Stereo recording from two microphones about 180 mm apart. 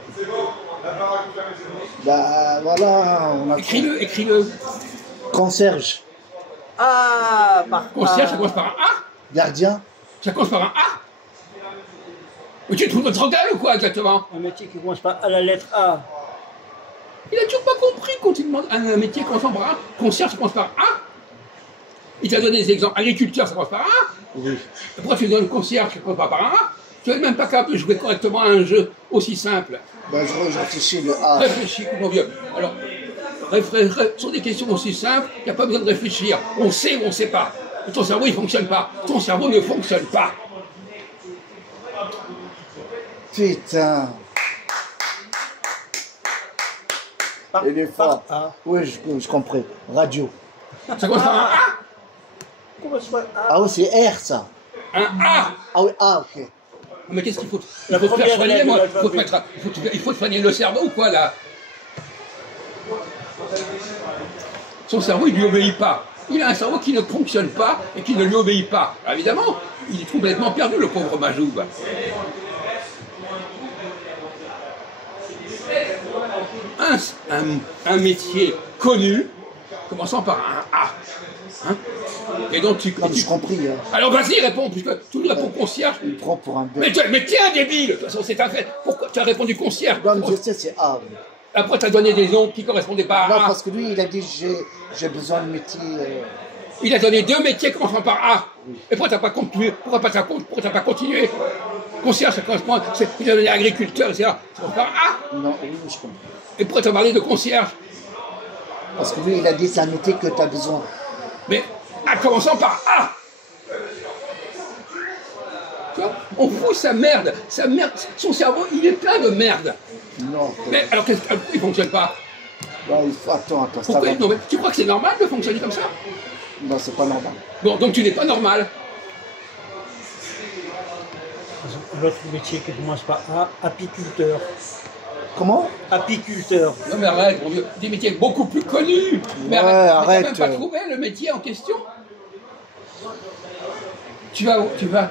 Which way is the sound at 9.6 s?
60° right (ahead or behind).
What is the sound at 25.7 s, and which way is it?
Speech, 45° right (ahead or behind).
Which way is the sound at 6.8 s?
25° left (ahead or behind).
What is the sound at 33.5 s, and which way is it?
Speech, 35° right (ahead or behind).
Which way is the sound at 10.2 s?
40° right (ahead or behind).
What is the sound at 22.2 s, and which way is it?
Speech, 40° right (ahead or behind).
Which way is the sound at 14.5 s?
40° left (ahead or behind).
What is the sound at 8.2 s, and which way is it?
Speech, 40° right (ahead or behind).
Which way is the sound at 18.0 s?
40° right (ahead or behind).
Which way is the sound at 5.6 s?
55° right (ahead or behind).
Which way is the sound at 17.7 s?
40° right (ahead or behind).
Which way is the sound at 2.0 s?
45° right (ahead or behind).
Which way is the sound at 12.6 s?
40° right (ahead or behind).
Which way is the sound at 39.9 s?
50° right (ahead or behind).